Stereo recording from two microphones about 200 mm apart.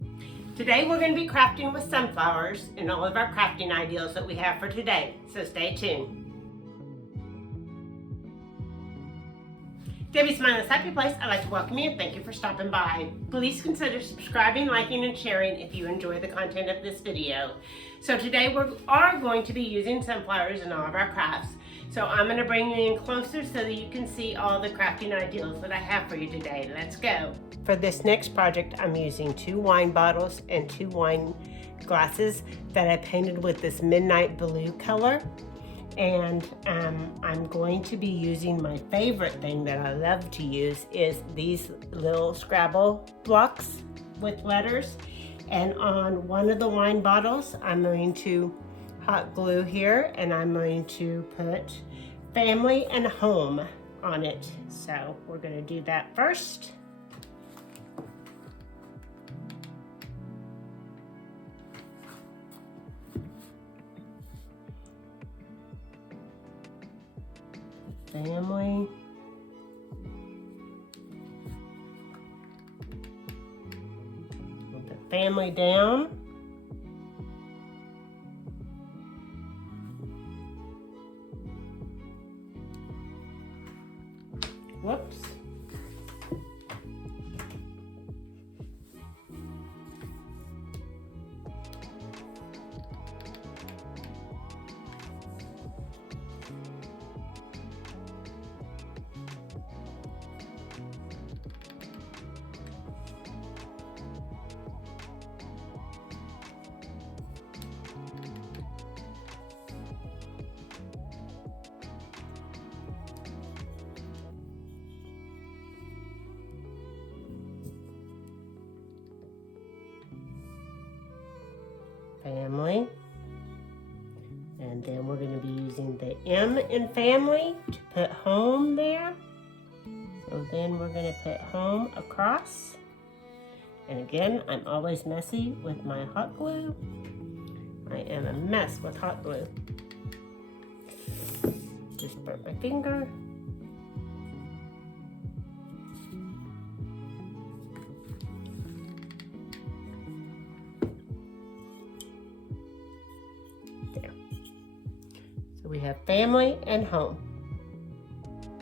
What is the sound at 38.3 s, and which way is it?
Speech, 35° left (ahead or behind).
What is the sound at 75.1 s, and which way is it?
Speech, 35° left (ahead or behind).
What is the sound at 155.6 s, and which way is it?
Music, 35° left (ahead or behind).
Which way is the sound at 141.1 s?
35° left (ahead or behind).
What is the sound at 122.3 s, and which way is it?
Music, 35° left (ahead or behind).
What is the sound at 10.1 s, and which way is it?
A woman's voice, centre (ahead or behind).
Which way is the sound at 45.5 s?
35° left (ahead or behind).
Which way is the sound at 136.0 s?
30° left (ahead or behind).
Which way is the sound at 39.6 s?
45° left (ahead or behind).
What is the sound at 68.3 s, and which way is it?
Speech, 30° left (ahead or behind).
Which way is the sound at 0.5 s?
Centre (ahead or behind).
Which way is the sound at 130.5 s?
30° left (ahead or behind).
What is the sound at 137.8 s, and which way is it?
Speech, 35° left (ahead or behind).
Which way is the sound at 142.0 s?
30° left (ahead or behind).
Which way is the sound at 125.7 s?
40° left (ahead or behind).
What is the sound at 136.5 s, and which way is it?
Speech, 25° left (ahead or behind).